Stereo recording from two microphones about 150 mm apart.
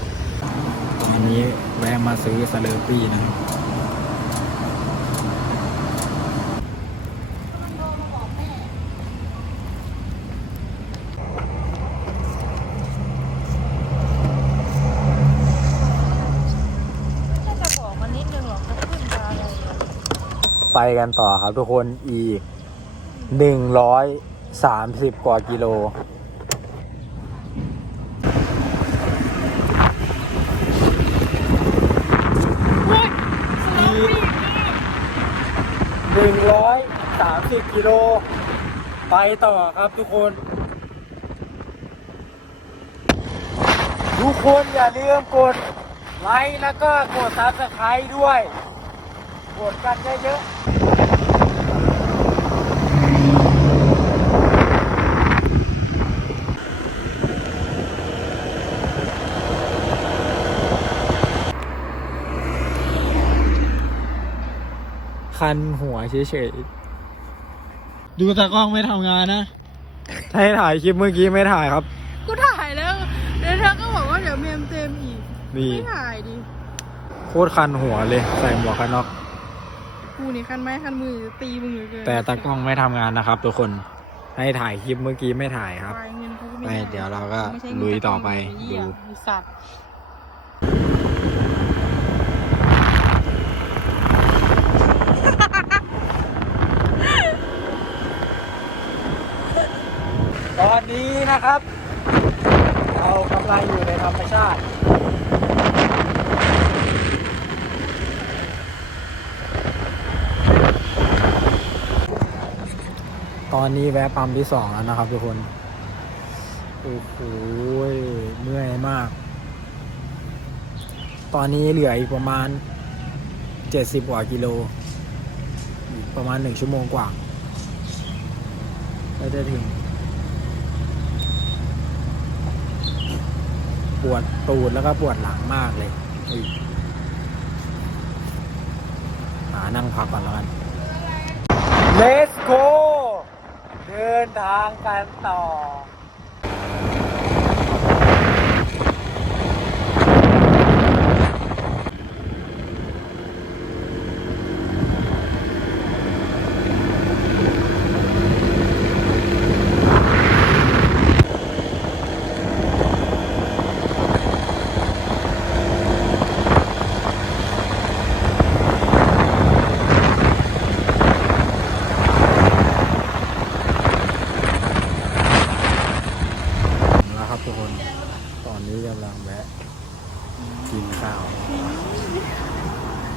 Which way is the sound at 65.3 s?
5° right (ahead or behind).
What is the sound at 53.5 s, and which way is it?
Vehicle, 20° left (ahead or behind).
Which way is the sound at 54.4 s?
5° right (ahead or behind).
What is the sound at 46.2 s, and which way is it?
Speech, 5° right (ahead or behind).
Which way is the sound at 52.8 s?
5° right (ahead or behind).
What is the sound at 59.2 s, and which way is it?
Vehicle, centre (ahead or behind).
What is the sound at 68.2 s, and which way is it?
Speech, centre (ahead or behind).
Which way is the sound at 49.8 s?
25° right (ahead or behind).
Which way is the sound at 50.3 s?
25° right (ahead or behind).